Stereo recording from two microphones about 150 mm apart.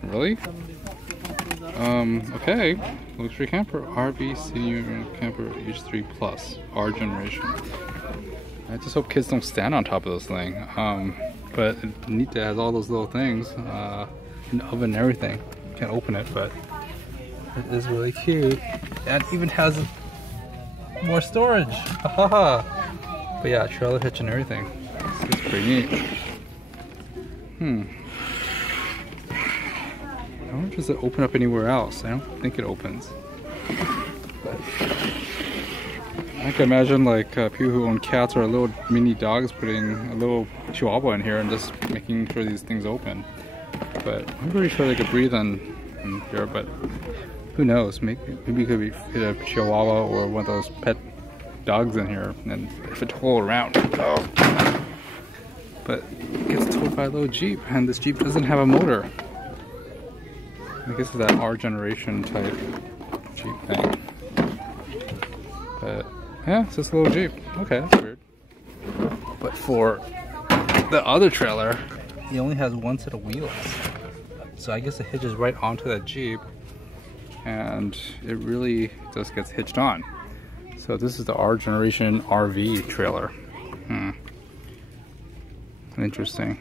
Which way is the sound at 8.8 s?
5° right (ahead or behind).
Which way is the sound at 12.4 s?
5° right (ahead or behind).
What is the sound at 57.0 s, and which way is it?
Speech, 5° left (ahead or behind).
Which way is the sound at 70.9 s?
5° left (ahead or behind).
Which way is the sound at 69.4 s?
25° left (ahead or behind).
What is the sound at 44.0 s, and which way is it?
Speech, 10° right (ahead or behind).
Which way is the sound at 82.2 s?
25° left (ahead or behind).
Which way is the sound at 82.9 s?
10° left (ahead or behind).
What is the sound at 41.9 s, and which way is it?
Speech, 10° right (ahead or behind).